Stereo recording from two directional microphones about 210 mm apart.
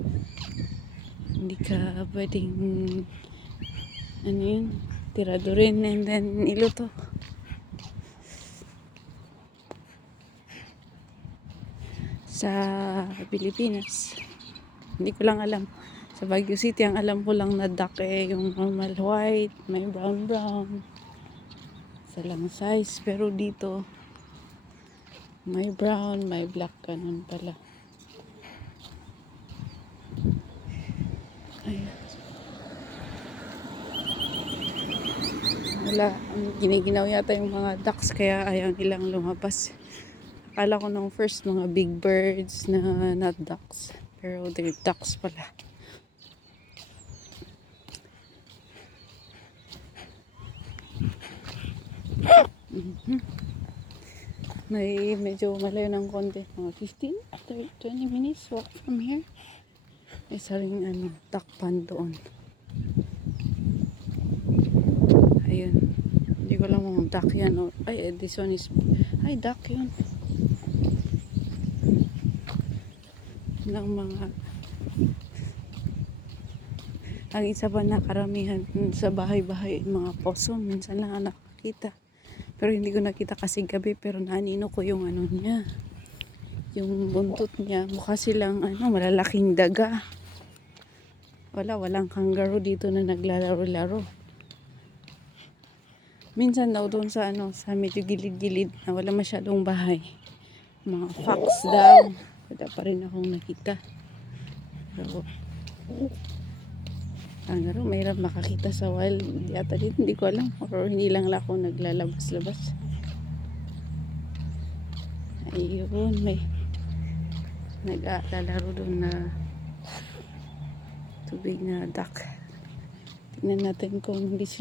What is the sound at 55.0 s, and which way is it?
Speech, 15° left (ahead or behind).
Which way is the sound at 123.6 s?
20° left (ahead or behind).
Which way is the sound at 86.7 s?
20° left (ahead or behind).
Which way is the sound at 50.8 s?
45° left (ahead or behind).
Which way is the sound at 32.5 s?
20° left (ahead or behind).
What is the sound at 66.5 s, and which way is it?
Speech, 10° left (ahead or behind).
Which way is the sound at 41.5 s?
15° left (ahead or behind).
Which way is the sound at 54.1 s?
10° left (ahead or behind).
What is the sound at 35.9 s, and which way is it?
Speech, 15° left (ahead or behind).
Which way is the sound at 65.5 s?
5° left (ahead or behind).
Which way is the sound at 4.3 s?
25° left (ahead or behind).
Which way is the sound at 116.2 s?
25° left (ahead or behind).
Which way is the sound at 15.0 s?
15° left (ahead or behind).